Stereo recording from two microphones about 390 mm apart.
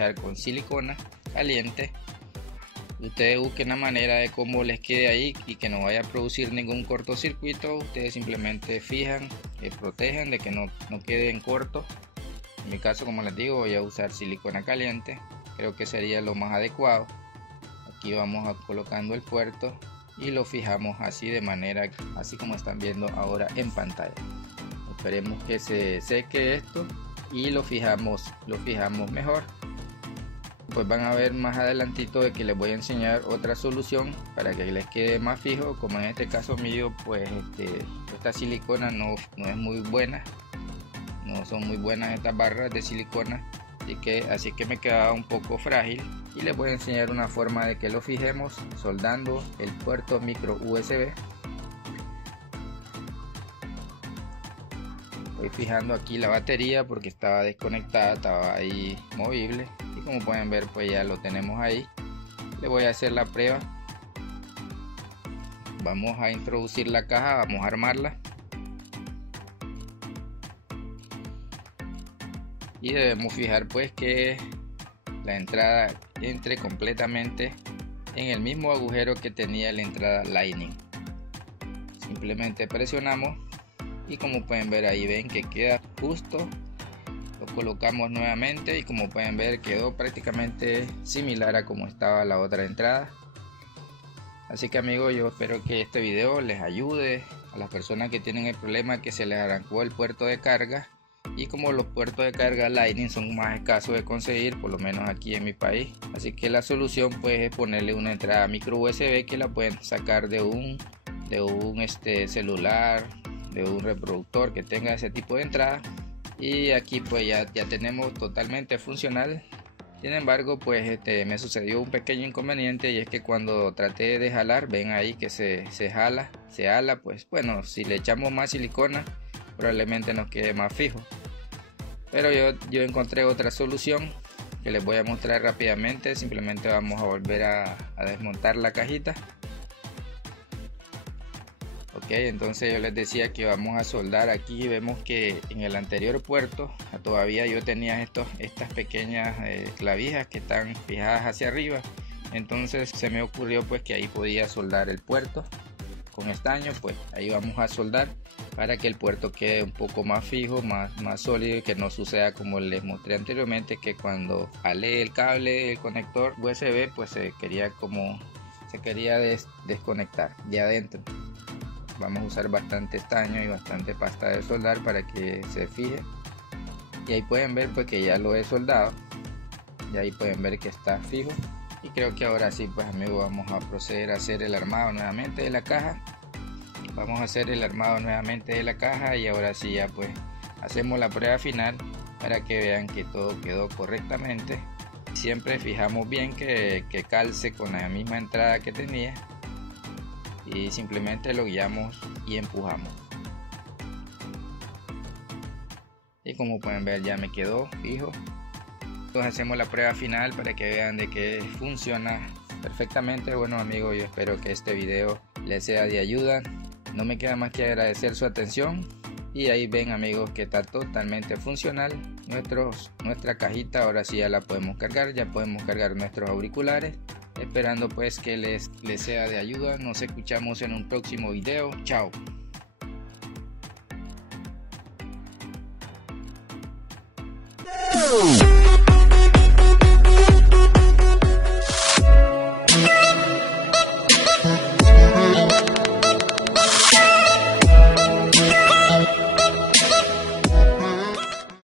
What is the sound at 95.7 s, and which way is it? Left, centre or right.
Speech, left.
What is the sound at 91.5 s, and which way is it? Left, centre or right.
Speech, left.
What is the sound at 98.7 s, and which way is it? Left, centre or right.
Speech, left.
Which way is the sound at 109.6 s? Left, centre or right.
Left.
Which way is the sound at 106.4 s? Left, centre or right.
Left.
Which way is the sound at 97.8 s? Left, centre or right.
Left.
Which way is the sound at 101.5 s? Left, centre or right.
Left.